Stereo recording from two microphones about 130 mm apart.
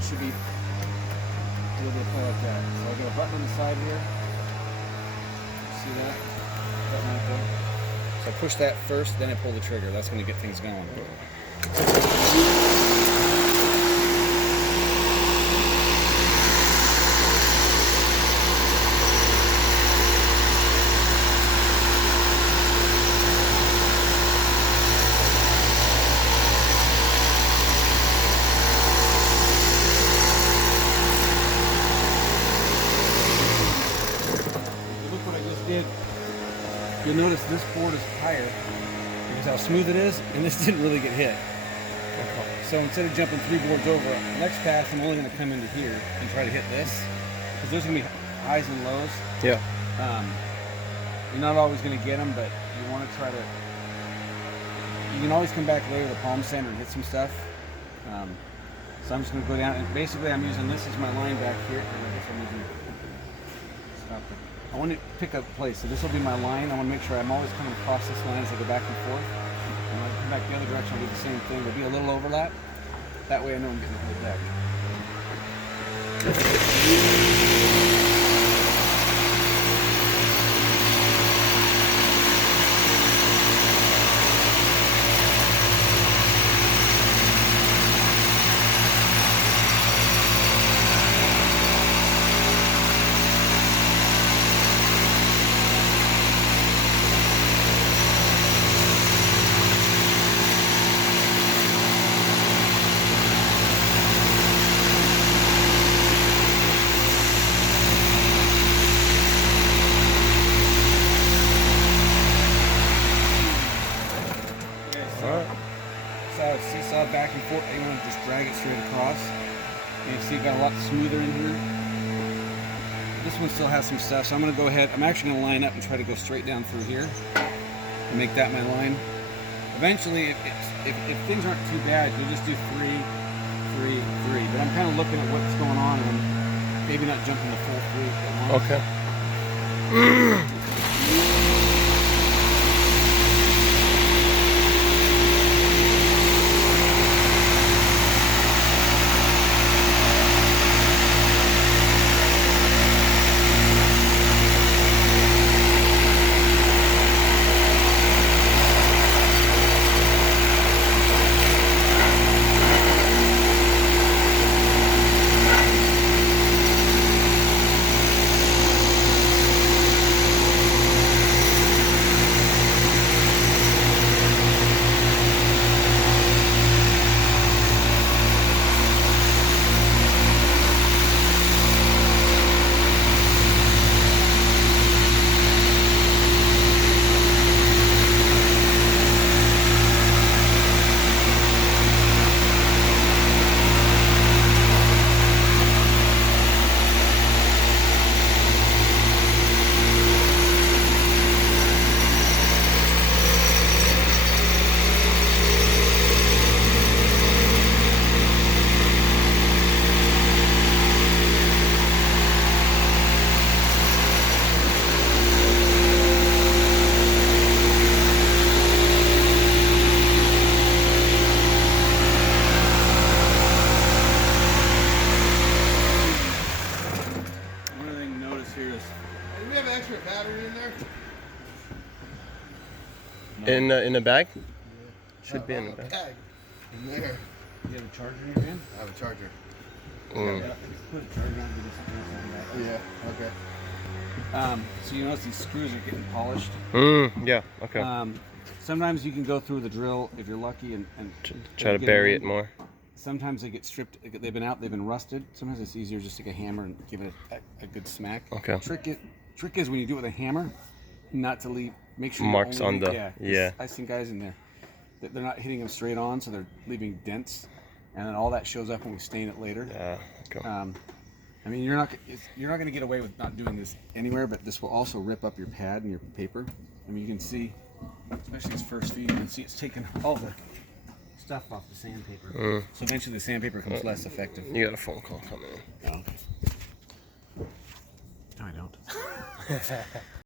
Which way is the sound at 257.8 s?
45° right (ahead or behind).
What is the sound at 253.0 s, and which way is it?
Speech, 50° right (ahead or behind).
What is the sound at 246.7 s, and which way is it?
Speech, 25° right (ahead or behind).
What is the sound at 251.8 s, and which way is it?
Speech, 30° right (ahead or behind).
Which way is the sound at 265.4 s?
25° right (ahead or behind).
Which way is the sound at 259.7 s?
25° right (ahead or behind).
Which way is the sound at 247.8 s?
35° right (ahead or behind).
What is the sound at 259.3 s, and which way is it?
Speech, 40° right (ahead or behind).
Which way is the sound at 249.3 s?
30° right (ahead or behind).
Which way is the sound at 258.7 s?
25° right (ahead or behind).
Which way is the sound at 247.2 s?
15° right (ahead or behind).